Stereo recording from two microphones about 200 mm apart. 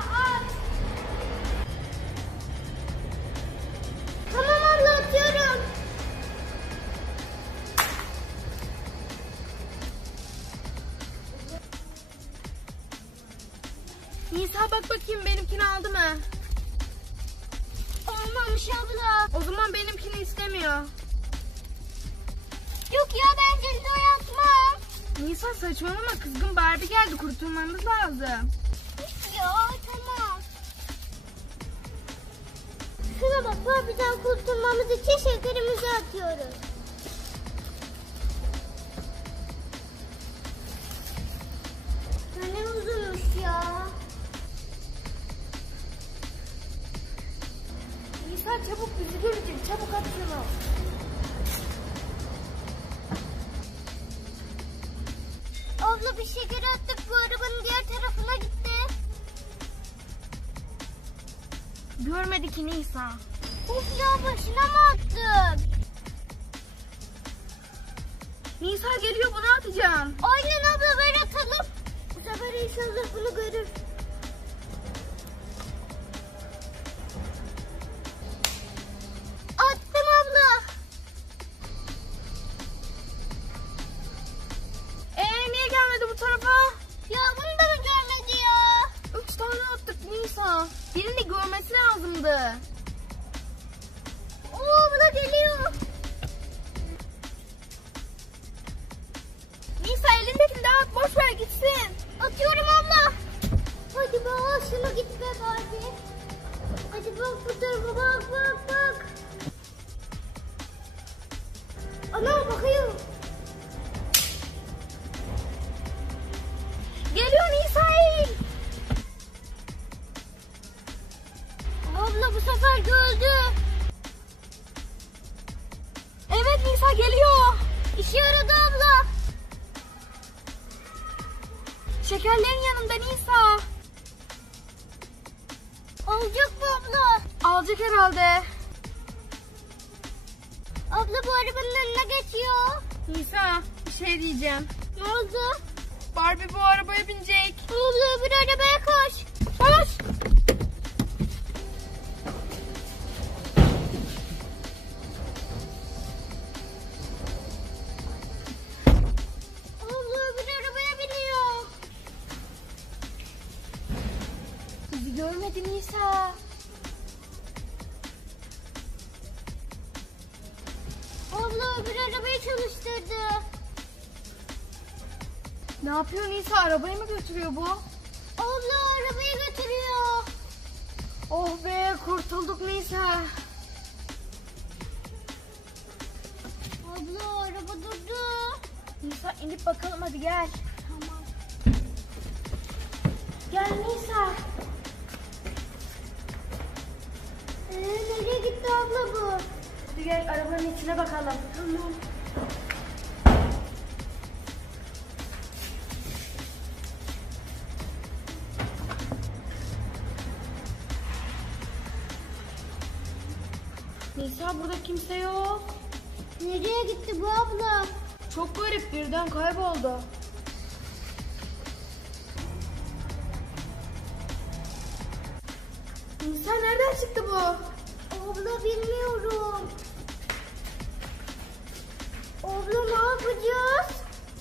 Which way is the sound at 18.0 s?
Centre (ahead or behind).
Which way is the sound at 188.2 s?
Centre (ahead or behind).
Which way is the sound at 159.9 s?
Centre (ahead or behind).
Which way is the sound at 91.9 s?
Centre (ahead or behind).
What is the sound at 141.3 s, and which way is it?
Speech, 15° right (ahead or behind).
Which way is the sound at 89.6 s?
15° right (ahead or behind).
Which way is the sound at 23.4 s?
Centre (ahead or behind).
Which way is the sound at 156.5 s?
Centre (ahead or behind).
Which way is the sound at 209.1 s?
5° right (ahead or behind).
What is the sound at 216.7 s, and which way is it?
A child's voice, 15° right (ahead or behind).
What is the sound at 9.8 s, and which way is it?
Music, centre (ahead or behind).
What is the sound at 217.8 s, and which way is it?
Speech, centre (ahead or behind).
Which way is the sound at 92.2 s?
15° right (ahead or behind).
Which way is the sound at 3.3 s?
Centre (ahead or behind).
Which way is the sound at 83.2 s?
Centre (ahead or behind).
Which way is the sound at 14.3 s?
5° right (ahead or behind).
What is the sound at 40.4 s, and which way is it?
Vehicle, centre (ahead or behind).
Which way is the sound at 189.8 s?
Centre (ahead or behind).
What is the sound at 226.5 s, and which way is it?
A woman's voice, 20° right (ahead or behind).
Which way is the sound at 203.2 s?
Centre (ahead or behind).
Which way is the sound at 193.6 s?
Centre (ahead or behind).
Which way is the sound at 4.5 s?
10° right (ahead or behind).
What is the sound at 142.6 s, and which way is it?
Speech, centre (ahead or behind).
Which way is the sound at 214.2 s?
Centre (ahead or behind).